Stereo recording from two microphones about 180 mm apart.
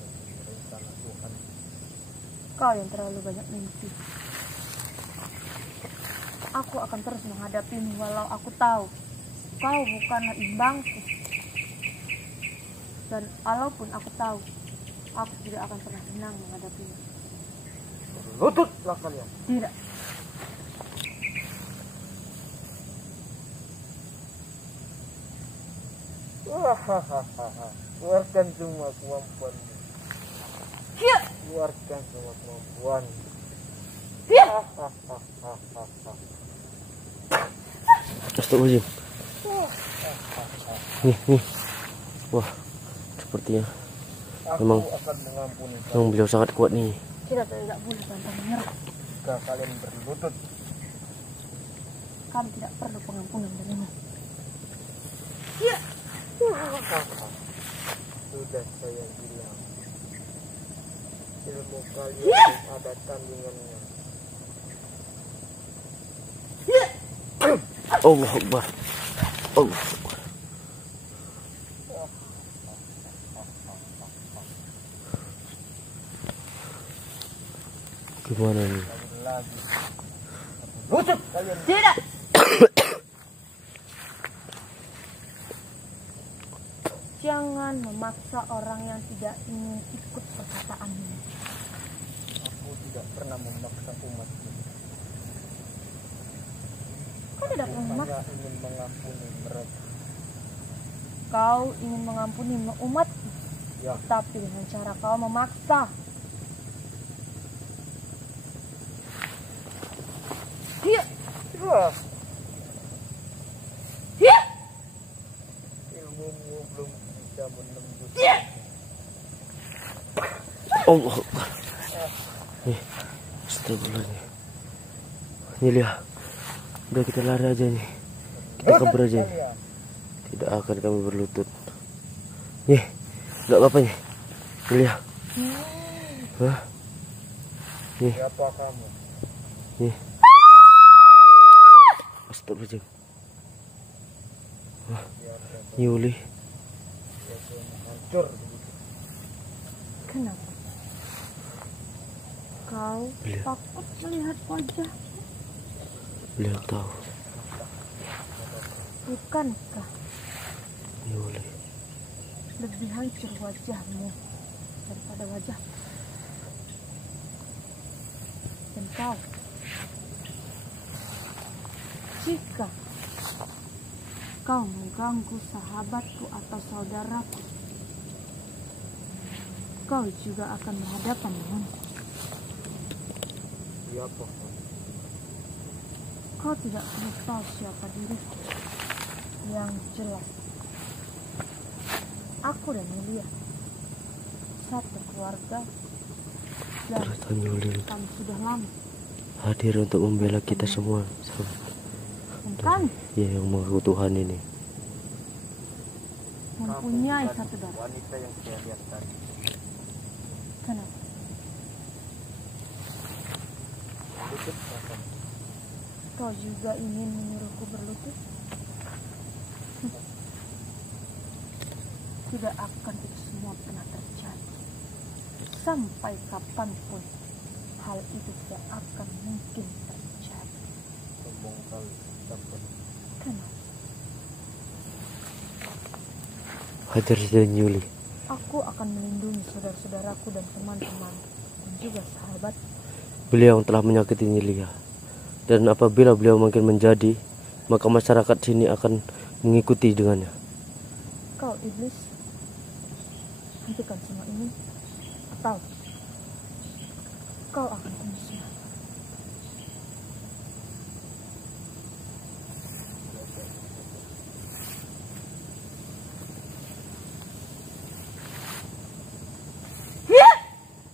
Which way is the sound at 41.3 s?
25° right (ahead or behind).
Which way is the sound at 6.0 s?
15° right (ahead or behind).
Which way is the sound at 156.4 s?
5° left (ahead or behind).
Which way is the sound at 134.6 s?
Centre (ahead or behind).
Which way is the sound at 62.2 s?
15° left (ahead or behind).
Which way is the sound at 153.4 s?
20° left (ahead or behind).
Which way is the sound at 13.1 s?
15° left (ahead or behind).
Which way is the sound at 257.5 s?
20° left (ahead or behind).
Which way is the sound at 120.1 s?
10° right (ahead or behind).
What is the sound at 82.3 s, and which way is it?
Cough, centre (ahead or behind).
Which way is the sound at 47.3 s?
15° left (ahead or behind).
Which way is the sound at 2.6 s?
15° left (ahead or behind).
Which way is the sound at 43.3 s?
5° right (ahead or behind).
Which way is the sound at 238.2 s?
20° left (ahead or behind).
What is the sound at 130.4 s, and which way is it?
Speech, 5° left (ahead or behind).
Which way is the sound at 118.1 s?
20° left (ahead or behind).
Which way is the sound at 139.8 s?
Centre (ahead or behind).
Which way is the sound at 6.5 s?
5° left (ahead or behind).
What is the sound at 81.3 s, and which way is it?
Speech, centre (ahead or behind).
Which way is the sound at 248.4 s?
Centre (ahead or behind).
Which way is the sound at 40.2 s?
Centre (ahead or behind).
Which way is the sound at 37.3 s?
15° right (ahead or behind).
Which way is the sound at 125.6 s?
5° left (ahead or behind).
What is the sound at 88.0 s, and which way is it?
Speech, 10° left (ahead or behind).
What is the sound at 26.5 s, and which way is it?
Speech, 20° right (ahead or behind).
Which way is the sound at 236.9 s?
Centre (ahead or behind).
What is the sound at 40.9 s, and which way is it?
Speech, 5° left (ahead or behind).